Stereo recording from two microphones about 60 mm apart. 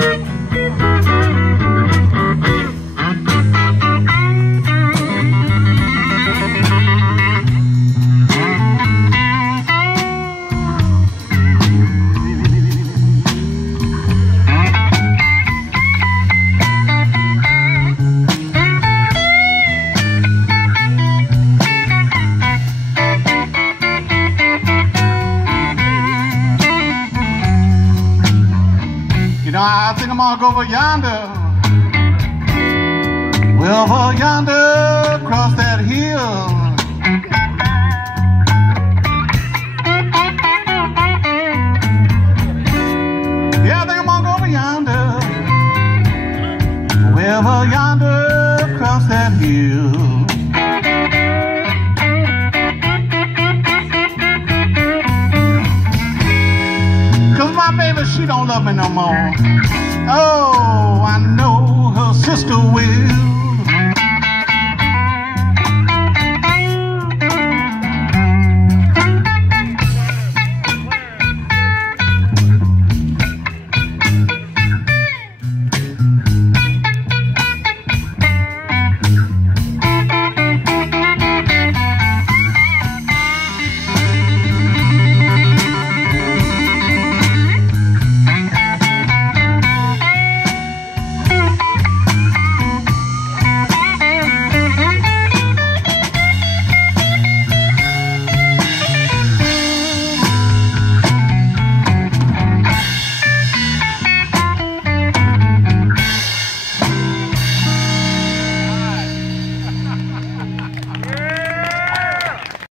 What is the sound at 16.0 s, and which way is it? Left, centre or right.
Music, right.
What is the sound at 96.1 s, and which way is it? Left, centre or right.
Music, right.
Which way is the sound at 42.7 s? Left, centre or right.
Right.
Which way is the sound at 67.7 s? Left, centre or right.
Right.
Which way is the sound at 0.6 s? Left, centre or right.
Right.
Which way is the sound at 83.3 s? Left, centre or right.
Right.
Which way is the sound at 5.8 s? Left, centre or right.
Right.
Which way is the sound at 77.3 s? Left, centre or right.
Right.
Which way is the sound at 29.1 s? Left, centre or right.
Right.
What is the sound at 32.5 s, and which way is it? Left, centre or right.
Music, right.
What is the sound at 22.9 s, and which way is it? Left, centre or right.
Music, right.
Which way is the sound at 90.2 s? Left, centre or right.
Right.